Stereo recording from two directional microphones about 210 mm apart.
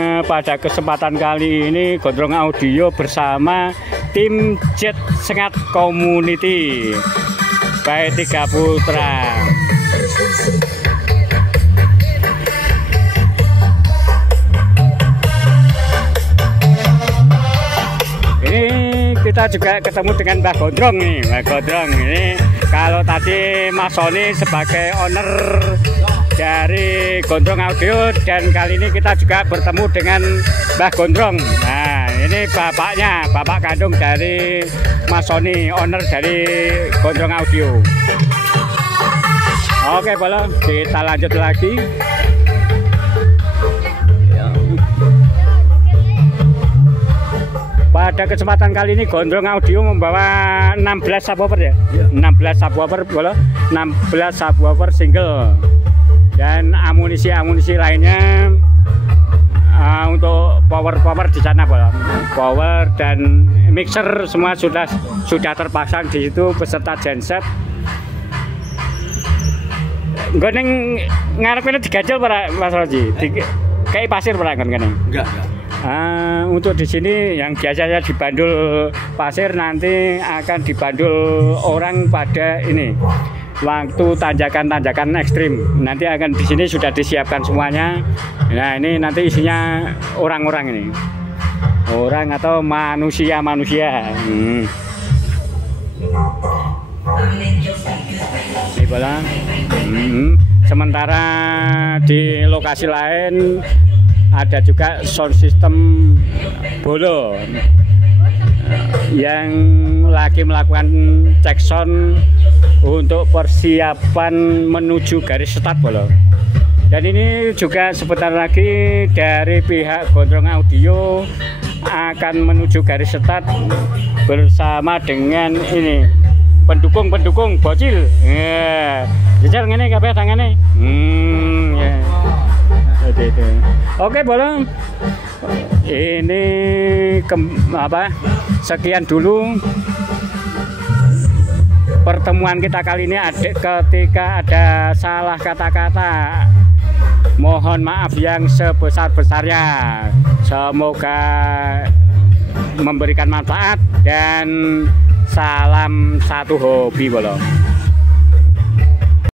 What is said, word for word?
Pada kesempatan kali ini Gondrong Audio bersama tim Jet Sengat Community by Tiga Putra. Ini kita juga ketemu dengan Mbah Gondrong nih, Mbah Gondrong ini. Kalau tadi Mas Sony sebagai owner dari Gondrong Audio, dan kali ini kita juga bertemu dengan Mbah Gondrong. Nah, ini bapaknya, bapak kandung dari Mas Sony, owner dari Gondrong Audio. Oke, boleh kita lanjut lagi. Pada kesempatan kali ini Gondrong Audio membawa enam belas subwoofer ya? Ya. enam belas subwoofer, boleh enam belas subwoofer single. Dan amunisi-amunisi lainnya uh, untuk power-power di sana, boleh. Power dan mixer semua sudah sudah terpasang di situ beserta genset. Gue neng ngarep ini digajal para Mas Roji, di, kayak pasir para kan kan? Enggak, enggak. Uh, untuk di sini yang biasanya dibandul pasir nanti akan dibandul orang pada ini waktu tanjakan-tanjakan ekstrim. Nanti akan di sini sudah disiapkan semuanya. Nah, ini nanti isinya orang-orang ini, orang atau manusia-manusia. Hmm. Ini bola. Hmm. Sementara di lokasi lain ada juga sound system Bolo yang lagi melakukan cek sound untuk persiapan menuju garis start, Bolo. Dan ini juga sebentar lagi dari pihak Gondrong Audio akan menuju garis start bersama dengan ini pendukung-pendukung bocil. Ya, jajal ngene kabeh tangane. Hmm, ya. Oke, oke. Oke, boleh. Ini ke, apa? Sekian dulu pertemuan kita kali ini. Adik, ketika ada salah kata-kata, mohon maaf yang sebesar-besarnya. Semoga memberikan manfaat dan salam satu hobi, boleh.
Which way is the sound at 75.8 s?
15° right (ahead or behind).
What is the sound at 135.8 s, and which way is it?
Speech, 15° right (ahead or behind).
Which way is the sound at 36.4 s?
50° right (ahead or behind).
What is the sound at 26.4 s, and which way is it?
Music, 10° right (ahead or behind).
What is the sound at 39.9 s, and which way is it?
Music, 15° right (ahead or behind).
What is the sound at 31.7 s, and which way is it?
Sheep, centre (ahead or behind).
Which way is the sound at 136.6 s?
15° right (ahead or behind).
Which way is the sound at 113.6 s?
10° right (ahead or behind).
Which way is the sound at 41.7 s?
50° left (ahead or behind).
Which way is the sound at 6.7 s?
55° left (ahead or behind).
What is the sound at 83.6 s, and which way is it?
Speech, centre (ahead or behind).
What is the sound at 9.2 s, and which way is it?
Music, 50° left (ahead or behind).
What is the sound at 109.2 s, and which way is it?
Speech, 15° right (ahead or behind).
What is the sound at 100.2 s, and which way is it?
Speech, 10° right (ahead or behind).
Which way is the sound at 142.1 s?
15° right (ahead or behind).